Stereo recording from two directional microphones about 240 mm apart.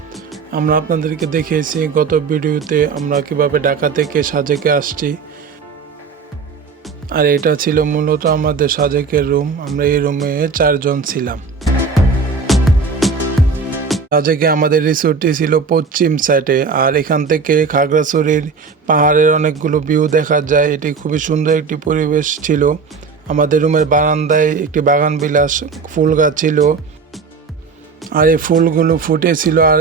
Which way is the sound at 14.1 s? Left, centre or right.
Right.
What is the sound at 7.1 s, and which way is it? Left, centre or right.
Speech, right.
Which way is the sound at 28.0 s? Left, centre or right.
Right.